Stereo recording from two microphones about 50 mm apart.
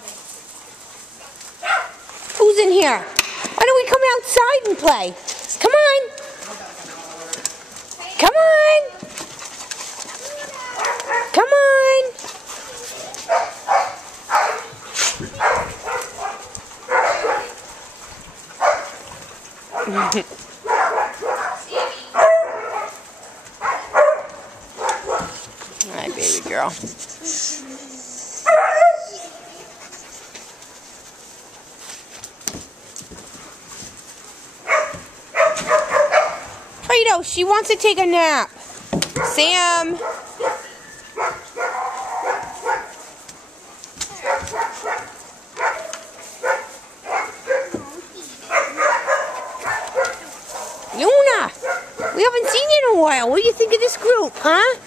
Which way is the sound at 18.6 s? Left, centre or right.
Right.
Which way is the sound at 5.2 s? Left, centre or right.
Centre.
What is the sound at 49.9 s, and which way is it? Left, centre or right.
Dog, centre.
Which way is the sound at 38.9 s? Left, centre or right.
Centre.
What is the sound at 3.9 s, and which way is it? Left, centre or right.
A woman's voice, centre.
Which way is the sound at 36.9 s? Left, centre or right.
Centre.